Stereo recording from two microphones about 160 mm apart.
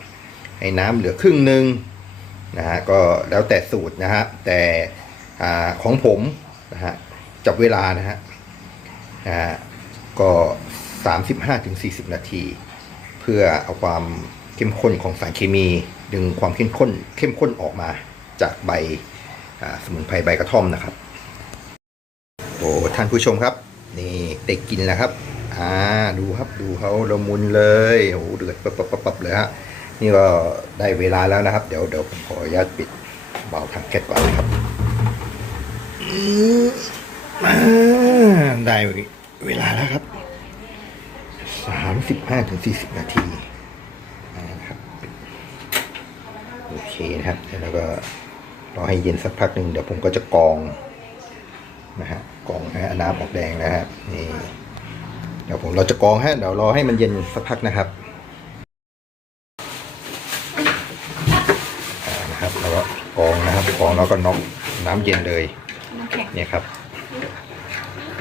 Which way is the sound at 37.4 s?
40° right (ahead or behind).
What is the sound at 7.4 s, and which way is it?
Speech, centre (ahead or behind).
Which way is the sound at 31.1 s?
15° right (ahead or behind).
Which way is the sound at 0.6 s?
Centre (ahead or behind).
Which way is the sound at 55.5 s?
5° right (ahead or behind).